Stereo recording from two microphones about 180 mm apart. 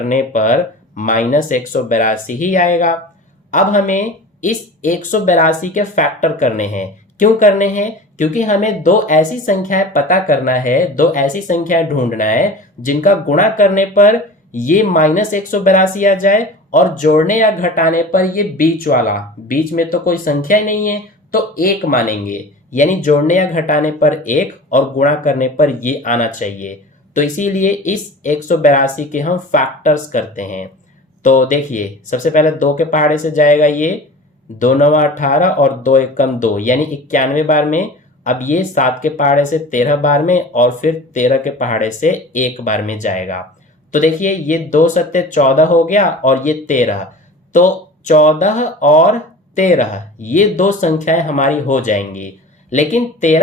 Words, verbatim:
करने पर माइनस एक सौ बेरासी ही आएगा। अब हमें इस एक सौ बेरासी के फैक्टर करने हैं। क्यों करने हैं? क्योंकि हमें दो ऐसी संख्याएं पता करना है, दो ऐसी संख्याएं ढूंढना है जिनका गुणा करने पर ये माइनस एक सौ बेरासी आ जाए और जोड़ने या घटाने पर ये बीच वाला, बीच में तो कोई संख्या ही नहीं है तो एक मानेंगे, यानी जोड़ने या घटाने पर एक और गुणा करने पर ये आना चाहिए। तो इसीलिए इस एक सौ बेरासी के हम फैक्टर्स करते हैं। तो देखिए, सबसे पहले दो के पहाड़े से जाएगा ये, दो नवा अठारह और दो एकम दो, यानी इक्यानवे बार में। अब ये सात के पहाड़े से तेरह बार में और फिर तेरह के पहाड़े से एक बार में जाएगा। तो देखिए, ये दो सत्ते चौदह हो गया और ये तेरह, तो चौदह और तेरह ये दो संख्याएं हमारी हो जाएंगी। लेकिन तेरह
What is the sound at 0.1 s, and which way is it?
Speech, 45° left (ahead or behind).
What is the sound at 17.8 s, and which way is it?
Speech, 50° left (ahead or behind).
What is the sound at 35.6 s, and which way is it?
Speech, 45° left (ahead or behind).